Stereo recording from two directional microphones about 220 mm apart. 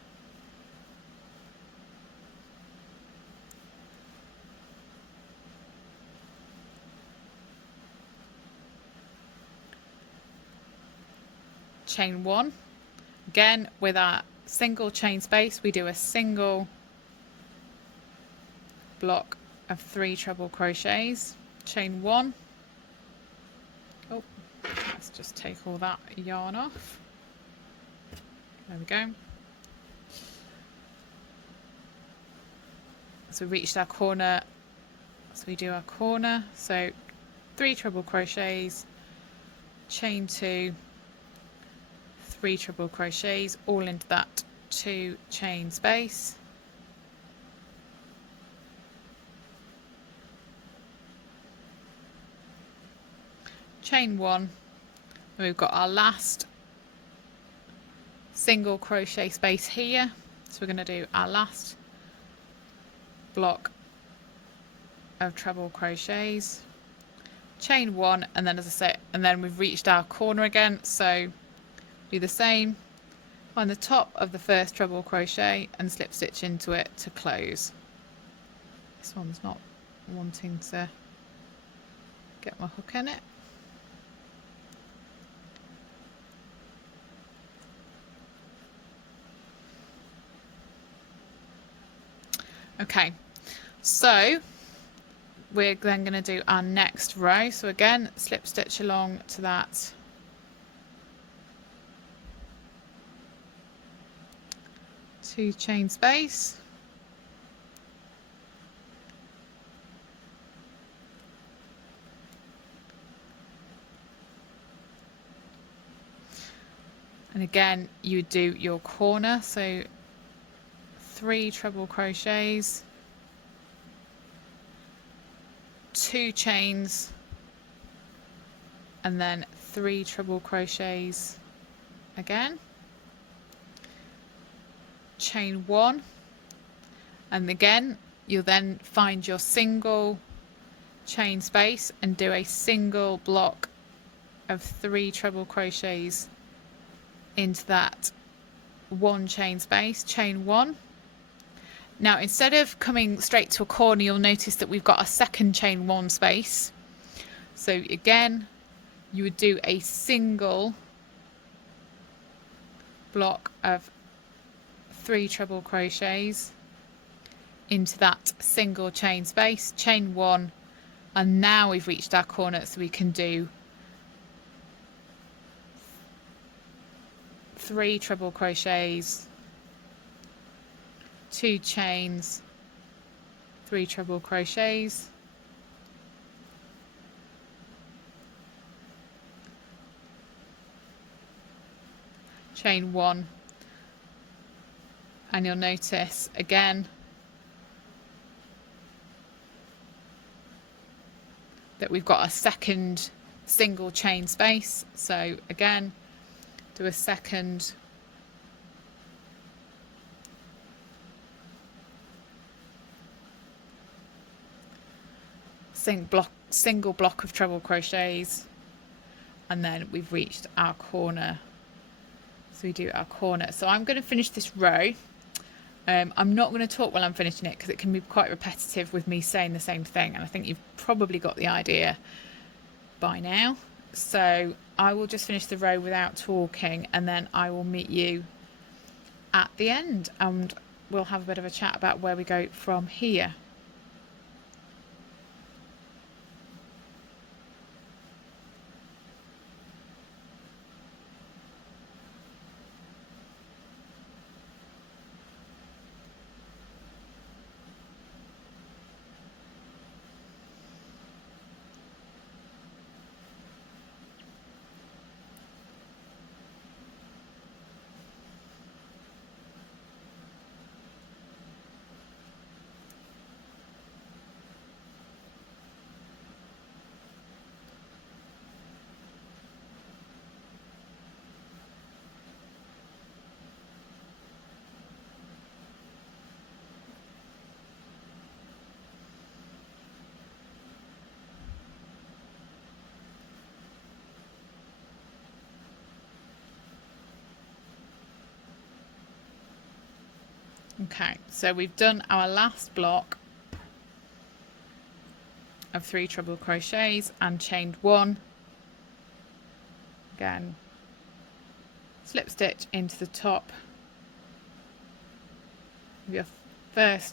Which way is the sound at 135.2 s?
50° left (ahead or behind).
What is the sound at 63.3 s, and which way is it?
A woman's voice, 45° left (ahead or behind).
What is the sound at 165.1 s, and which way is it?
A woman's voice, 40° left (ahead or behind).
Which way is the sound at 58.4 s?
45° left (ahead or behind).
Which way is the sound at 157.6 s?
45° left (ahead or behind).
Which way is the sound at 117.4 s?
50° left (ahead or behind).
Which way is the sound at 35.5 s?
45° left (ahead or behind).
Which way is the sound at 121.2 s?
45° left (ahead or behind).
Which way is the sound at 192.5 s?
45° left (ahead or behind).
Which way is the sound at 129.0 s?
50° left (ahead or behind).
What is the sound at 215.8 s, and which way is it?
Speech, 40° left (ahead or behind).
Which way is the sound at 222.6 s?
40° left (ahead or behind).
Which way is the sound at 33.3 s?
45° left (ahead or behind).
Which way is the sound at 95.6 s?
50° left (ahead or behind).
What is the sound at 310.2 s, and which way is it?
Speech, 40° left (ahead or behind).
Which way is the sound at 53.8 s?
45° left (ahead or behind).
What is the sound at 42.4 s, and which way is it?
A woman's voice, 45° left (ahead or behind).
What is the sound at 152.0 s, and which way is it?
A woman's voice, 50° left (ahead or behind).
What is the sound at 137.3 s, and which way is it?
A woman's voice, 50° left (ahead or behind).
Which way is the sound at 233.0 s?
40° left (ahead or behind).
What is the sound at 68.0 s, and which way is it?
Speech, 45° left (ahead or behind).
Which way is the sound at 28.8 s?
45° left (ahead or behind).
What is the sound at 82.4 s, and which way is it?
Speech, 45° left (ahead or behind).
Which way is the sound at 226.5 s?
40° left (ahead or behind).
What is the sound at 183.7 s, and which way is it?
A woman's voice, 45° left (ahead or behind).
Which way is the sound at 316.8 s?
35° left (ahead or behind).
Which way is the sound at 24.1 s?
45° left (ahead or behind).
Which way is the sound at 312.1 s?
40° left (ahead or behind).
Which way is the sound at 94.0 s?
50° left (ahead or behind).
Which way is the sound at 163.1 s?
45° left (ahead or behind).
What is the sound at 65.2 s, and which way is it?
A woman's voice, 45° left (ahead or behind).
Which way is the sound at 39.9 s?
45° left (ahead or behind).